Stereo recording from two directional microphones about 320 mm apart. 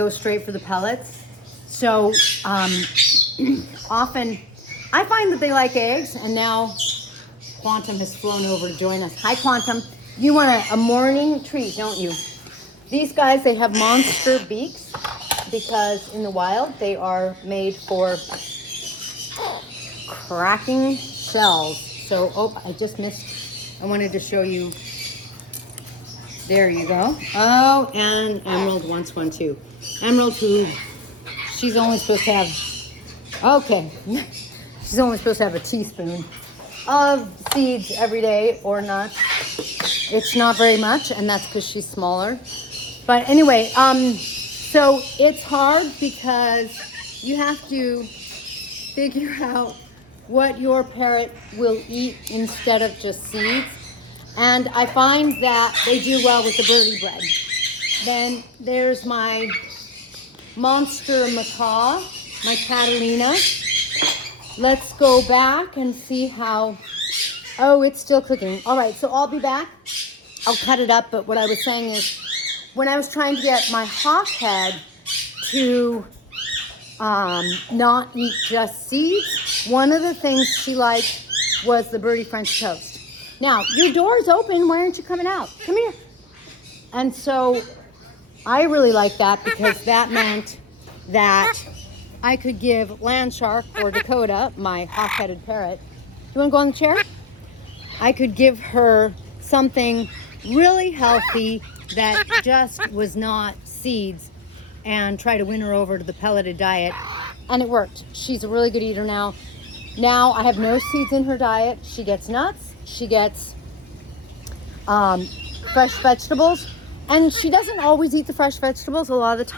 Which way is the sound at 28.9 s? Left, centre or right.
Left.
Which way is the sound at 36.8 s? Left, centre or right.
Centre.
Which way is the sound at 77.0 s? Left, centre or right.
Centre.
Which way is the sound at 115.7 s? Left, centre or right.
Centre.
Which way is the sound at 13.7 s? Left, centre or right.
Left.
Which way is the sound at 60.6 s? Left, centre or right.
Centre.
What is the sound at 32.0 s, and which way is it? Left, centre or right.
Speech, centre.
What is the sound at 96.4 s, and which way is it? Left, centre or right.
A woman's voice, centre.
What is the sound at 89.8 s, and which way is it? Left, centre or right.
A woman's voice, left.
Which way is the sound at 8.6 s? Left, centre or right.
Centre.